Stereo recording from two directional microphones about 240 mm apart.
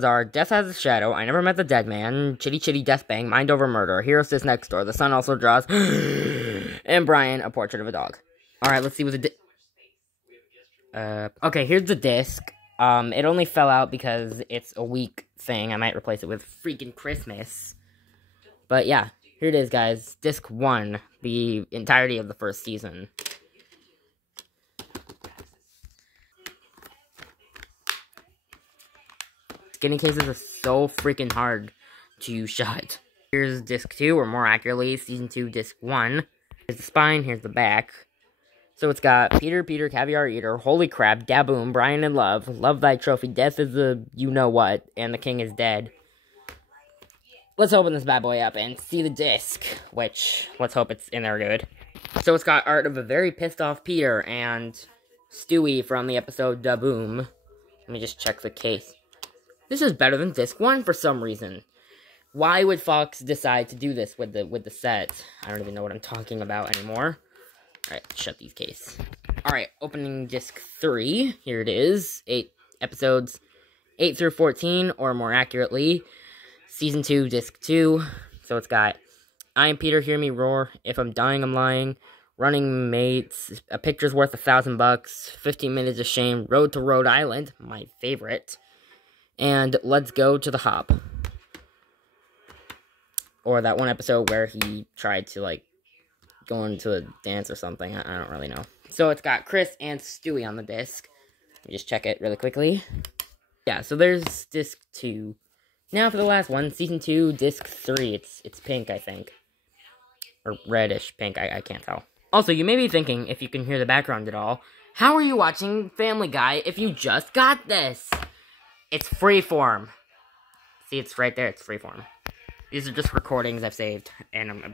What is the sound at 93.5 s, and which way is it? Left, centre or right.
Speech, centre.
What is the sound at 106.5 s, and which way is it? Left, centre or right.
Speech, right.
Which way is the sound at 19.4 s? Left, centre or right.
Right.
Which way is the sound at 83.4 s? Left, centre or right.
Centre.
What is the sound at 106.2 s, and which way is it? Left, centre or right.
Speech, right.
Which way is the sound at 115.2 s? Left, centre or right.
Centre.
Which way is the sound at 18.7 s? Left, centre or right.
Centre.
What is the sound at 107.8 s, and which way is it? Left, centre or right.
Speech, right.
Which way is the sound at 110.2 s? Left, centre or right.
Centre.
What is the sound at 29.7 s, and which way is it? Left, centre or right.
Speech, centre.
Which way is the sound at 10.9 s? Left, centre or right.
Centre.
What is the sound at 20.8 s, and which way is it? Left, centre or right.
Speech, centre.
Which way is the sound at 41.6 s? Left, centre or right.
Centre.